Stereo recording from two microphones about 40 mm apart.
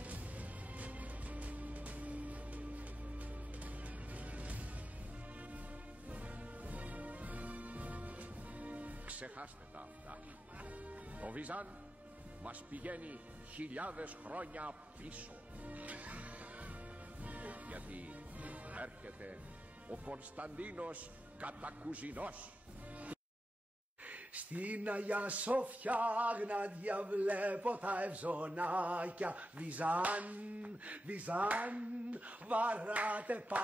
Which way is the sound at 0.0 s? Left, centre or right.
Right.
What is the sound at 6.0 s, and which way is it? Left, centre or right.
Music, right.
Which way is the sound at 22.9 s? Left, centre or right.
Right.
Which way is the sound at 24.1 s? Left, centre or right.
Right.